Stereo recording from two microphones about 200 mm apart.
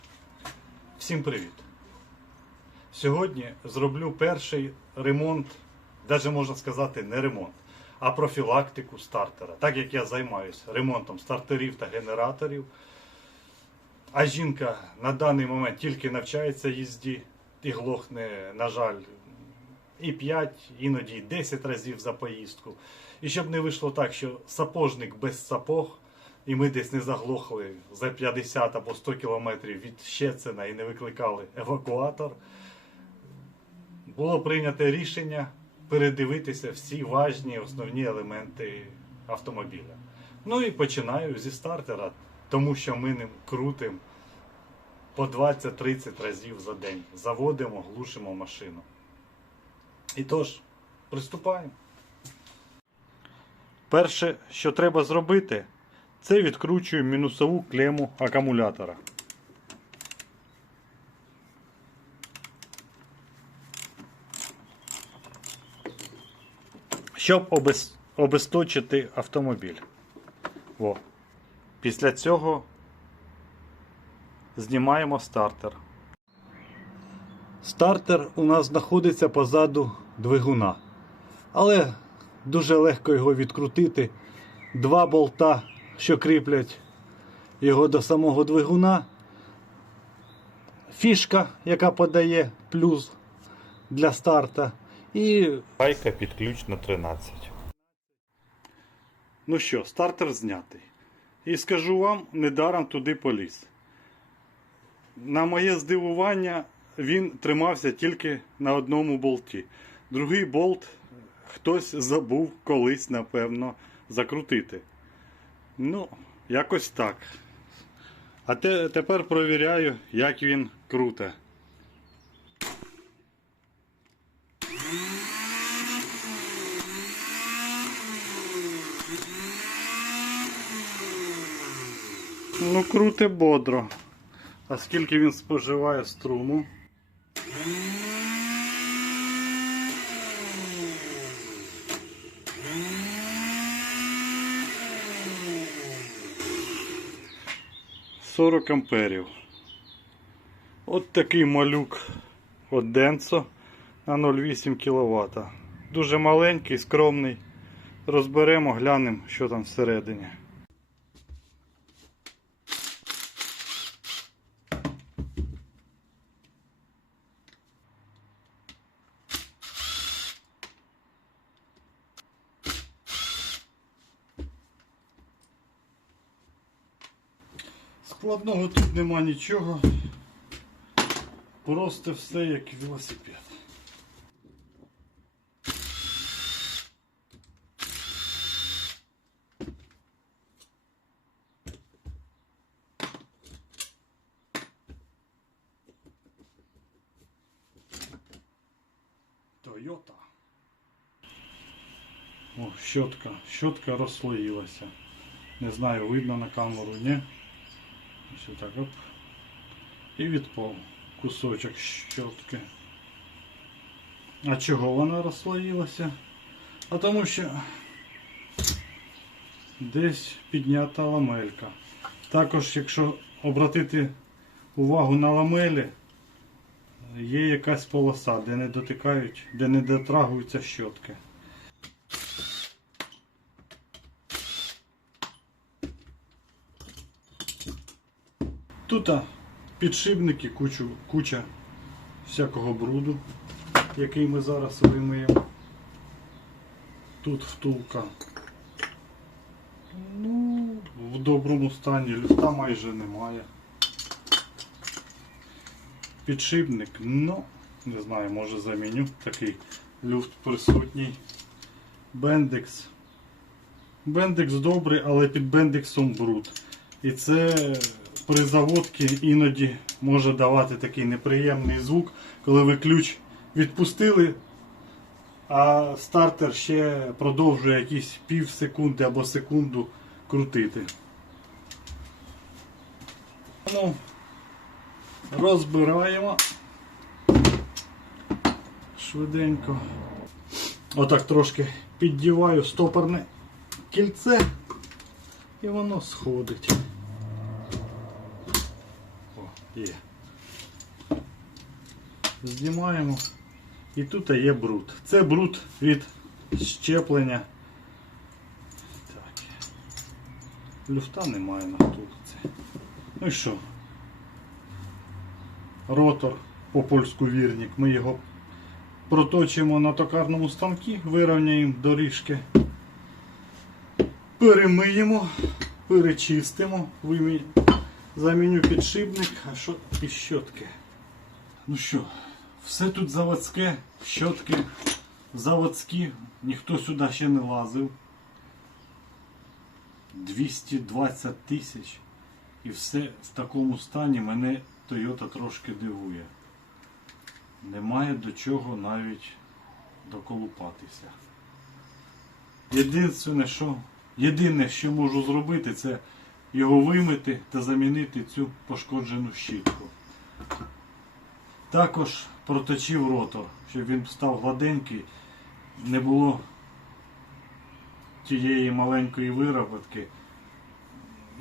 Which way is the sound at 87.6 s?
25° left (ahead or behind).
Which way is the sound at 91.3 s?
40° left (ahead or behind).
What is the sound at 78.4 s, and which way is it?
A man's voice, 20° left (ahead or behind).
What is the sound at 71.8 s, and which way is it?
Speech, centre (ahead or behind).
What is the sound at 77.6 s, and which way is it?
Speech, 40° left (ahead or behind).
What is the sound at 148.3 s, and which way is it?
Speech, 15° left (ahead or behind).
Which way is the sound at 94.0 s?
40° left (ahead or behind).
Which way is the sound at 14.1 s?
Centre (ahead or behind).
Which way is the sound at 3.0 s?
Centre (ahead or behind).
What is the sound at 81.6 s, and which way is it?
Speech, 40° left (ahead or behind).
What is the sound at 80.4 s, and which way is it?
A man's voice, 5° left (ahead or behind).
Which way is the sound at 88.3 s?
40° left (ahead or behind).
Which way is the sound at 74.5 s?
Centre (ahead or behind).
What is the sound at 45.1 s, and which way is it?
Speech, centre (ahead or behind).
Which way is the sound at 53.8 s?
Centre (ahead or behind).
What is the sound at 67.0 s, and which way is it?
Speech, 5° right (ahead or behind).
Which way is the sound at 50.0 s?
Centre (ahead or behind).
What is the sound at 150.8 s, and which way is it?
A man's voice, 10° left (ahead or behind).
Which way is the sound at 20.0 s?
Centre (ahead or behind).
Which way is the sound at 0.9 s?
Centre (ahead or behind).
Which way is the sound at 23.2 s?
Centre (ahead or behind).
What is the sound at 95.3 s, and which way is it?
Speech, 5° left (ahead or behind).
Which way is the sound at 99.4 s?
10° left (ahead or behind).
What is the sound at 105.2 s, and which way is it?
A man's voice, 15° left (ahead or behind).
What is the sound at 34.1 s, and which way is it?
Speech, centre (ahead or behind).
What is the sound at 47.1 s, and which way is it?
A man's voice, centre (ahead or behind).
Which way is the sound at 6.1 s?
Centre (ahead or behind).